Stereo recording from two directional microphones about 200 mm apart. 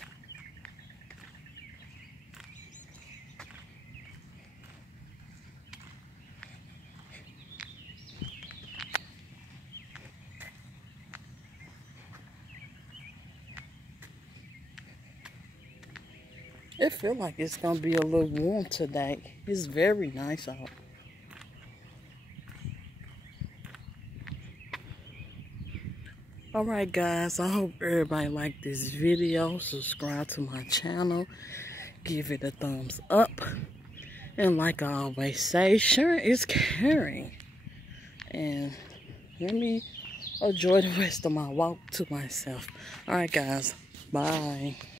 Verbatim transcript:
It feels like it's going to be a little warm today. It's very nice out. Alright guys, I hope everybody liked this video. Subscribe to my channel. Give it a thumbs up. And like I always say, sharing is caring. And let me enjoy the rest of my walk to myself. Alright guys, bye.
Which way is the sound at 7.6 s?
5° right (ahead or behind).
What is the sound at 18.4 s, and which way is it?
Speech, 15° left (ahead or behind).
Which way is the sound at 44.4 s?
5° left (ahead or behind).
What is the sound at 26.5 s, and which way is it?
Speech, centre (ahead or behind).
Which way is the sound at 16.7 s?
20° right (ahead or behind).